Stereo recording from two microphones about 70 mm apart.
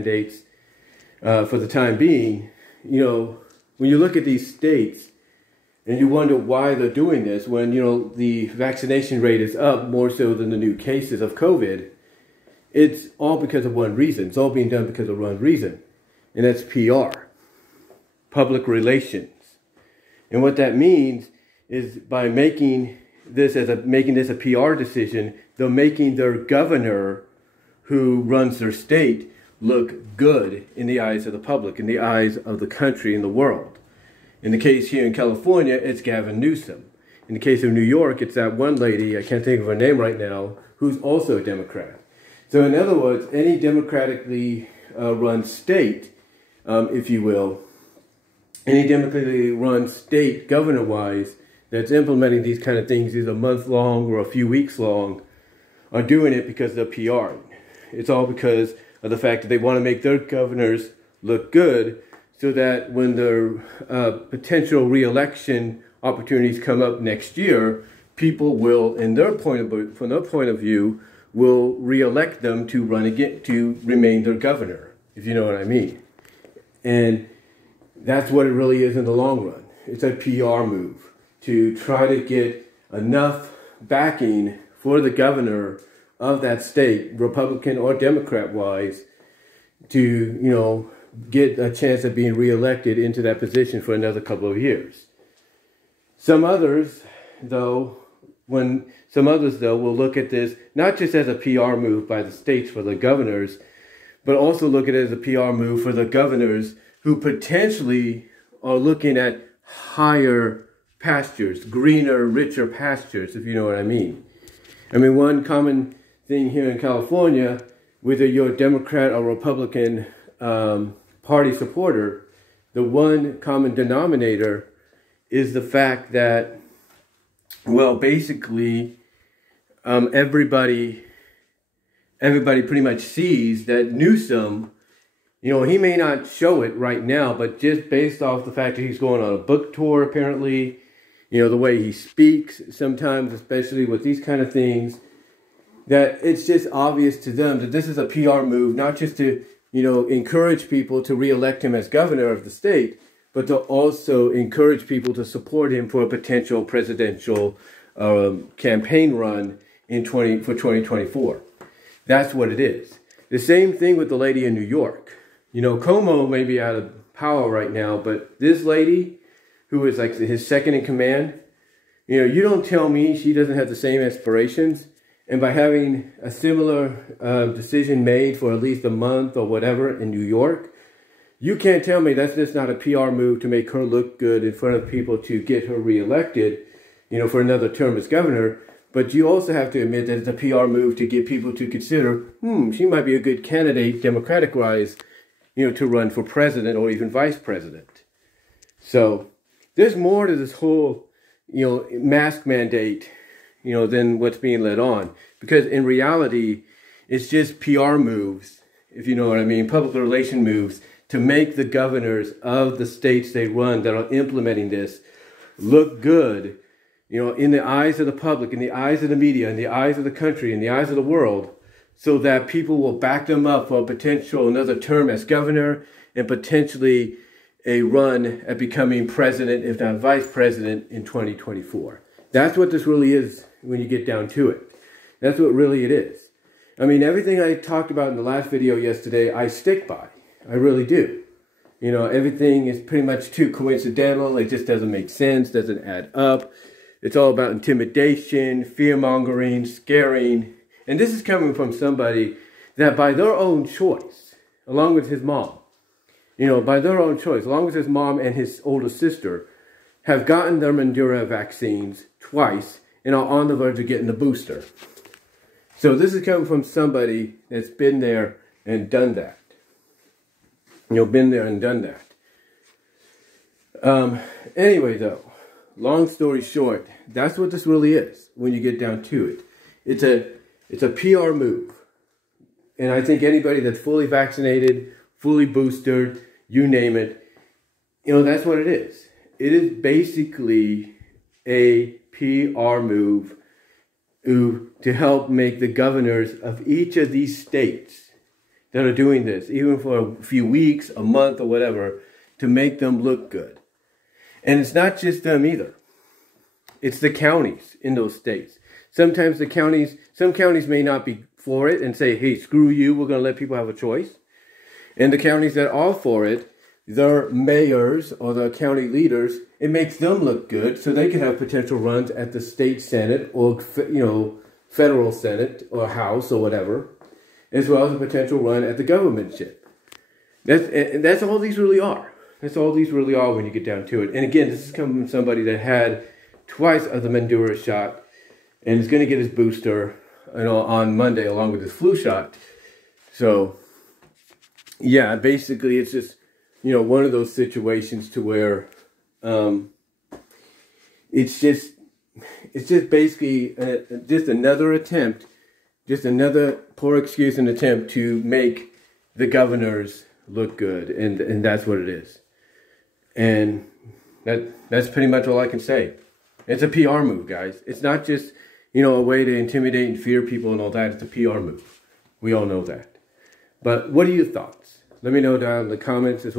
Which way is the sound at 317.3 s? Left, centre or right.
Left.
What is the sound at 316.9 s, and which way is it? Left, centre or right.
Speech, left.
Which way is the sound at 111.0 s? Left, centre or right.
Left.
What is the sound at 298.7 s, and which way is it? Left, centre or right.
Speech, left.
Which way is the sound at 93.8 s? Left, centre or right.
Left.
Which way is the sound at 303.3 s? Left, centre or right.
Left.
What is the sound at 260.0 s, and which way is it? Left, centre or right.
Speech, left.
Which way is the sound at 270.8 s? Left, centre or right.
Left.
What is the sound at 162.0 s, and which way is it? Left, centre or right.
Speech, left.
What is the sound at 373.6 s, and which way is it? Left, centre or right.
Speech, left.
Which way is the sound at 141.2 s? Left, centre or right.
Left.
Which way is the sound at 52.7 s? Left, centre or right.
Left.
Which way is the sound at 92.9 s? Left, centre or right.
Left.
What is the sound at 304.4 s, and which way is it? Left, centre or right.
Speech, left.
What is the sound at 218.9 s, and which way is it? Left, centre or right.
Speech, centre.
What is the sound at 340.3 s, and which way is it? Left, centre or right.
Speech, left.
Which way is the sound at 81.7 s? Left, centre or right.
Left.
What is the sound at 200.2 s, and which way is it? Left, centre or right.
Speech, left.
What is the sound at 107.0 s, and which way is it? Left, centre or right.
Speech, left.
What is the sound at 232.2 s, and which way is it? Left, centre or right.
Speech, left.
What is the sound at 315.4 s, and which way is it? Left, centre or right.
Speech, left.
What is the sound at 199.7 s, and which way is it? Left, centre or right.
Speech, left.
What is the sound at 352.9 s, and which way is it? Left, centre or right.
Speech, left.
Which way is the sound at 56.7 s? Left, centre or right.
Left.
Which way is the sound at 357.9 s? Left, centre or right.
Left.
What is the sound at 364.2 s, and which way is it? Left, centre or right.
Speech, left.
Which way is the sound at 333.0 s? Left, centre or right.
Left.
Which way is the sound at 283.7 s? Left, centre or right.
Left.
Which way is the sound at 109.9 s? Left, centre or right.
Left.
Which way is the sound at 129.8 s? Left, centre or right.
Left.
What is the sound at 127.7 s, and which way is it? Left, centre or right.
Speech, left.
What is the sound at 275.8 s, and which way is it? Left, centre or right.
Speech, left.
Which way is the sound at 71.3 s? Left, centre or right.
Left.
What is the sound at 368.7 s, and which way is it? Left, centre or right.
Speech, left.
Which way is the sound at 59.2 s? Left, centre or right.
Left.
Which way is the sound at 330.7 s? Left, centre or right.
Centre.